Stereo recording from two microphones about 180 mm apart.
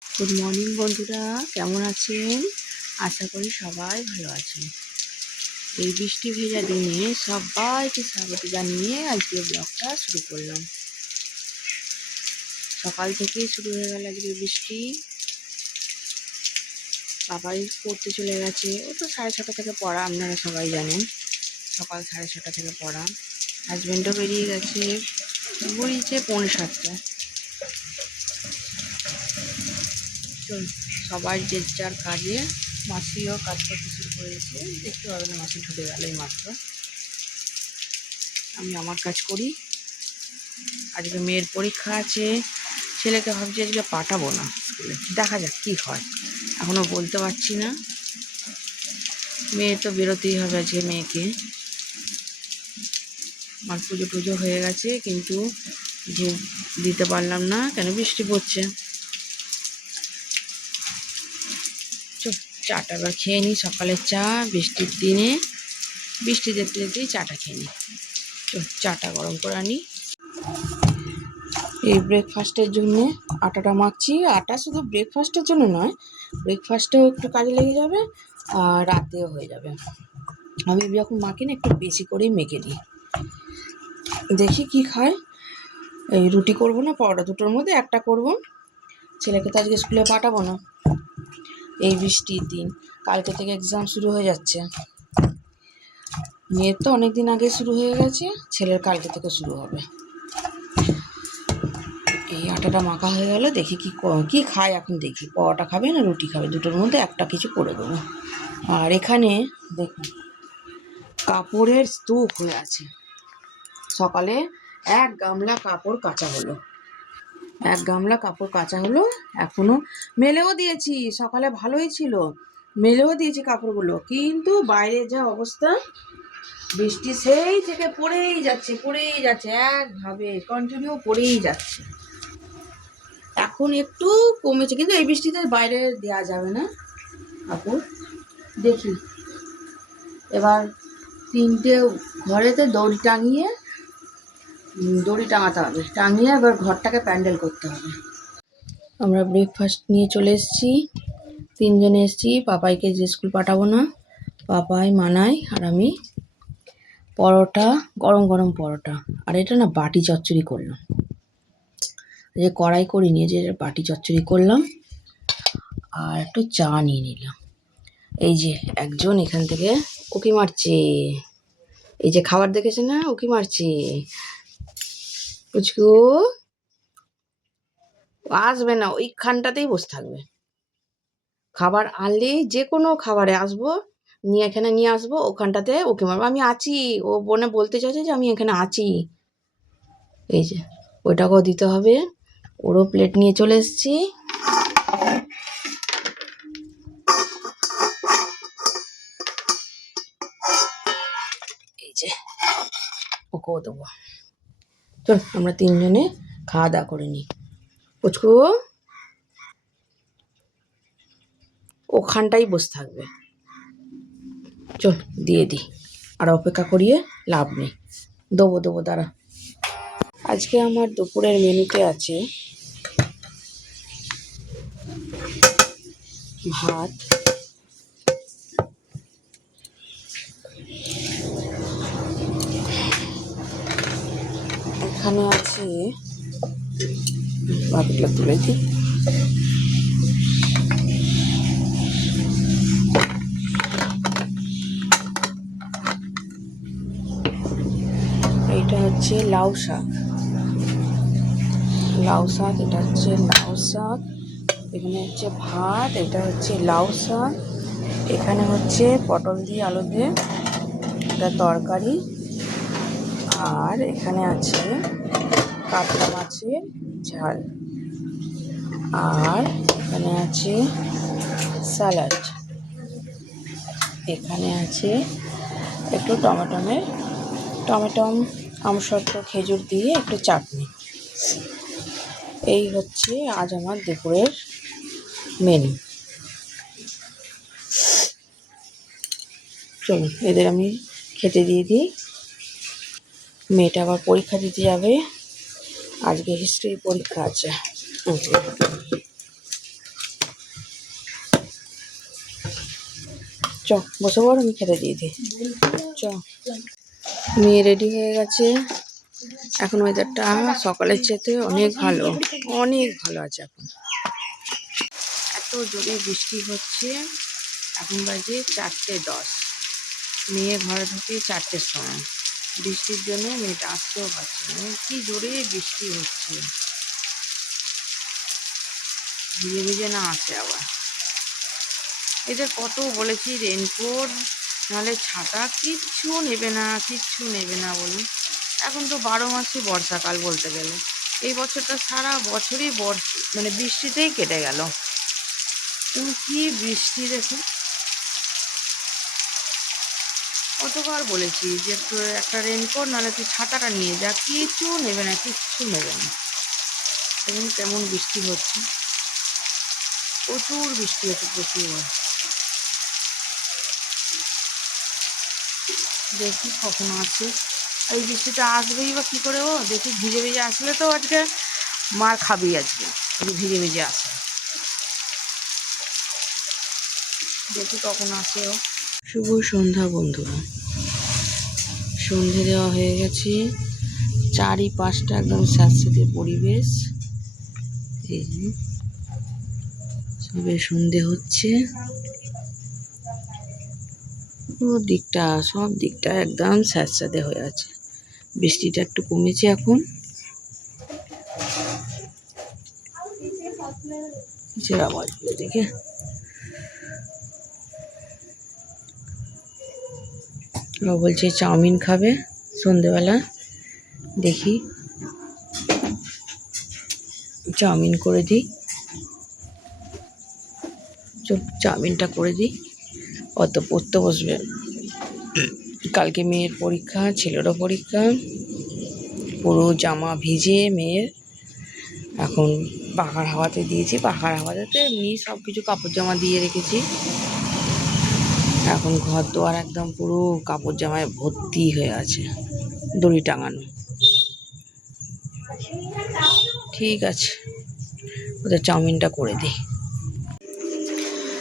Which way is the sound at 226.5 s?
Centre (ahead or behind).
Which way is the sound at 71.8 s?
50° right (ahead or behind).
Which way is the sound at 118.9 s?
60° left (ahead or behind).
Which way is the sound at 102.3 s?
60° right (ahead or behind).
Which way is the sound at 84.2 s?
70° right (ahead or behind).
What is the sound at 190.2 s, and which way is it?
Speech, centre (ahead or behind).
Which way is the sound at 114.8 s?
50° left (ahead or behind).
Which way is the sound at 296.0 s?
5° right (ahead or behind).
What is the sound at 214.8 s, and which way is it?
Speech, 10° right (ahead or behind).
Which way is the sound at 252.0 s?
Centre (ahead or behind).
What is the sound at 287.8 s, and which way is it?
Sneeze, 45° left (ahead or behind).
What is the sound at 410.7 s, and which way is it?
Speech, 5° left (ahead or behind).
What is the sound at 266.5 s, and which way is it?
Speech, 5° right (ahead or behind).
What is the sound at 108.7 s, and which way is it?
Speech, 50° right (ahead or behind).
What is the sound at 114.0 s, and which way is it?
Speech, 35° left (ahead or behind).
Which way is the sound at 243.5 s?
5° left (ahead or behind).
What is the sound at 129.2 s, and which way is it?
Speech, 25° right (ahead or behind).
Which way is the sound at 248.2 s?
Centre (ahead or behind).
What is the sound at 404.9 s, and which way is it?
Speech, 5° right (ahead or behind).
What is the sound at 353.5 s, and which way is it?
Speech, centre (ahead or behind).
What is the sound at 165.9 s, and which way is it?
Speech, 5° right (ahead or behind).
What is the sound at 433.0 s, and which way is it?
Speech, 10° right (ahead or behind).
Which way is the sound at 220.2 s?
5° left (ahead or behind).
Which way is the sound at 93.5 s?
30° right (ahead or behind).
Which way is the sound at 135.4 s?
20° right (ahead or behind).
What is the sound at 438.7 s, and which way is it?
Speech, centre (ahead or behind).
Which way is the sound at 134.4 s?
60° right (ahead or behind).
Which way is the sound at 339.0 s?
5° left (ahead or behind).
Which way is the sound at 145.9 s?
15° right (ahead or behind).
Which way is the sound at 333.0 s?
5° right (ahead or behind).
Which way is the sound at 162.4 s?
5° right (ahead or behind).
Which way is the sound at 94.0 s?
50° right (ahead or behind).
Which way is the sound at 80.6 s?
55° right (ahead or behind).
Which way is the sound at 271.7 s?
5° left (ahead or behind).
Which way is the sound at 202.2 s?
15° right (ahead or behind).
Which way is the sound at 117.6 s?
55° left (ahead or behind).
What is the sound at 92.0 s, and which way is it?
Speech, 50° right (ahead or behind).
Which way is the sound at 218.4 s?
20° right (ahead or behind).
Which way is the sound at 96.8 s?
50° right (ahead or behind).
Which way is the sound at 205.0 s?
15° right (ahead or behind).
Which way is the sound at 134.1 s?
35° right (ahead or behind).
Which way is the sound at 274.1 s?
Centre (ahead or behind).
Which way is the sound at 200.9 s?
15° left (ahead or behind).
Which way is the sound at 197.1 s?
10° right (ahead or behind).